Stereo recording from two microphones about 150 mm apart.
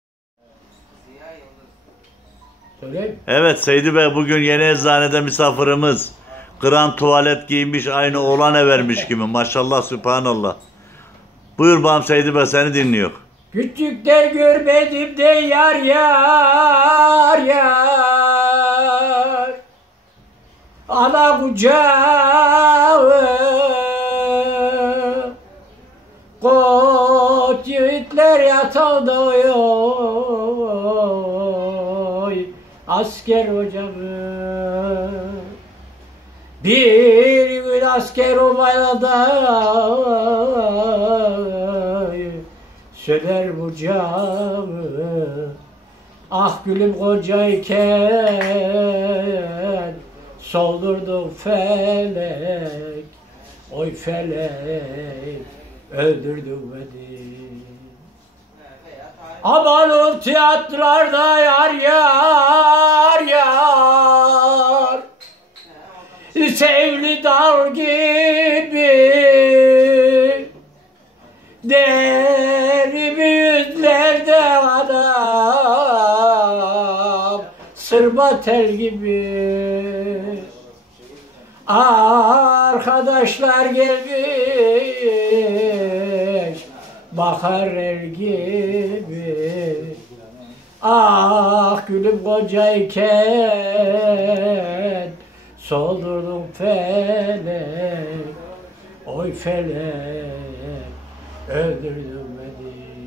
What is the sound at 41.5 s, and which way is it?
Carnatic music, 20° right (ahead or behind).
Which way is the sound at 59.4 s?
15° right (ahead or behind).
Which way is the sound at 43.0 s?
15° right (ahead or behind).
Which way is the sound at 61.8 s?
20° right (ahead or behind).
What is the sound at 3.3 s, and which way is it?
A man's voice, 10° left (ahead or behind).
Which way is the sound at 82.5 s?
15° right (ahead or behind).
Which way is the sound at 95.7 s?
20° right (ahead or behind).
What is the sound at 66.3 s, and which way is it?
Female singing, 15° right (ahead or behind).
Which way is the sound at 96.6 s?
20° right (ahead or behind).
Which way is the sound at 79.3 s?
20° right (ahead or behind).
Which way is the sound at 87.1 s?
20° right (ahead or behind).